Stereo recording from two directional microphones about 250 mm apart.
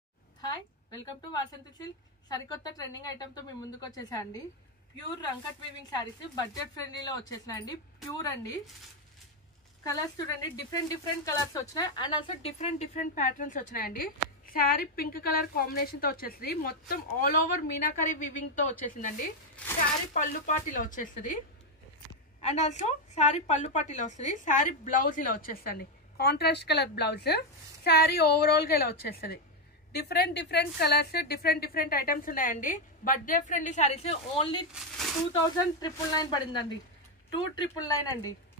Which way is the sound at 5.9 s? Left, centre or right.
Centre.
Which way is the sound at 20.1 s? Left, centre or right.
Left.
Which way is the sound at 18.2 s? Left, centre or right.
Left.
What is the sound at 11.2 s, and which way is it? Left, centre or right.
A woman's voice, centre.